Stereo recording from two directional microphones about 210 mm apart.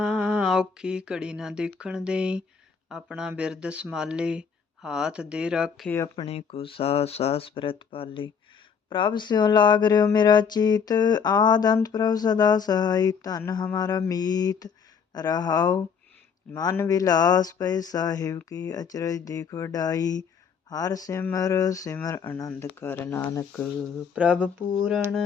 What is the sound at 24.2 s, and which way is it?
Speech, 5° right (ahead or behind).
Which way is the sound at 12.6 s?
20° left (ahead or behind).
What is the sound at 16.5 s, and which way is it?
Speech, 15° left (ahead or behind).